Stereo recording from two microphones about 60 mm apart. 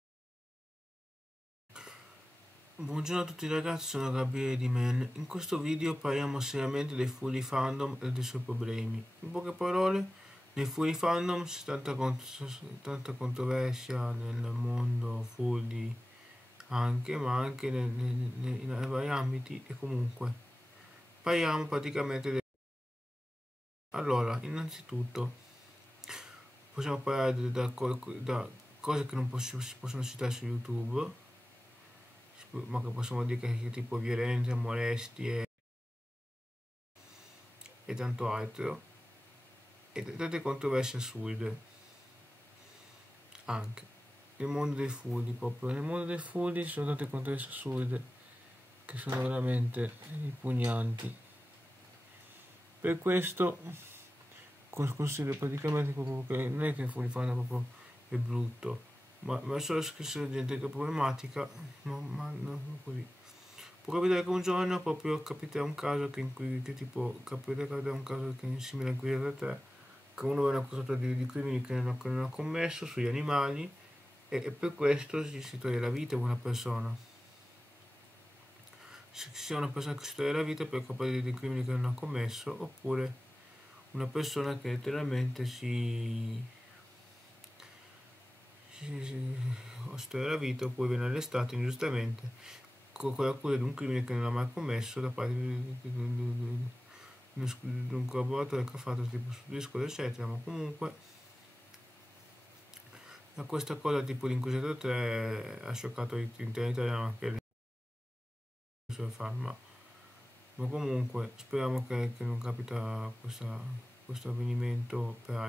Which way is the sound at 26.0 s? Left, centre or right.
Centre.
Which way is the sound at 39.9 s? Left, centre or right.
Centre.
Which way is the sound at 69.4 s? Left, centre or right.
Centre.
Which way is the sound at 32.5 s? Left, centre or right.
Centre.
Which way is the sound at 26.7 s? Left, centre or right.
Centre.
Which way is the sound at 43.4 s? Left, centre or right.
Centre.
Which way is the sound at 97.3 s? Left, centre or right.
Centre.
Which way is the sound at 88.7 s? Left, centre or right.
Centre.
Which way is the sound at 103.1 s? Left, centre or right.
Centre.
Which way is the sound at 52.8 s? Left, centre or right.
Right.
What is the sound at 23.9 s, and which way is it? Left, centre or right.
Speech, centre.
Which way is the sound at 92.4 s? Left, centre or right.
Centre.